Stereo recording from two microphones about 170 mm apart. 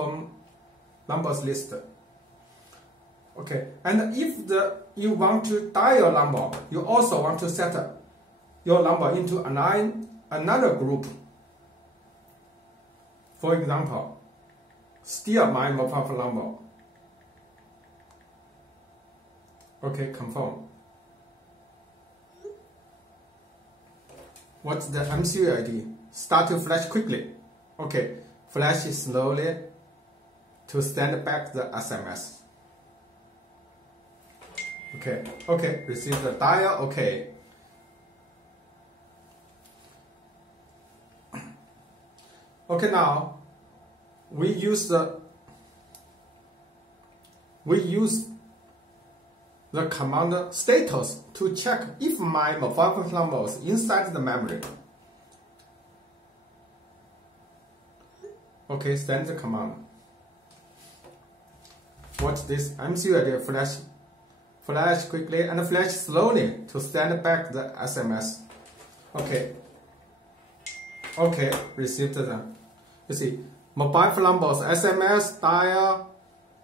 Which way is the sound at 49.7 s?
25° right (ahead or behind).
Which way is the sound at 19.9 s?
20° right (ahead or behind).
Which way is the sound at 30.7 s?
20° right (ahead or behind).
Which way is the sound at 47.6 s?
25° right (ahead or behind).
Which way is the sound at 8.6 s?
20° right (ahead or behind).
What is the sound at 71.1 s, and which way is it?
Speech, 20° right (ahead or behind).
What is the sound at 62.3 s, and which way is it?
Speech, 20° right (ahead or behind).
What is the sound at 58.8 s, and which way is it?
Speech, 25° right (ahead or behind).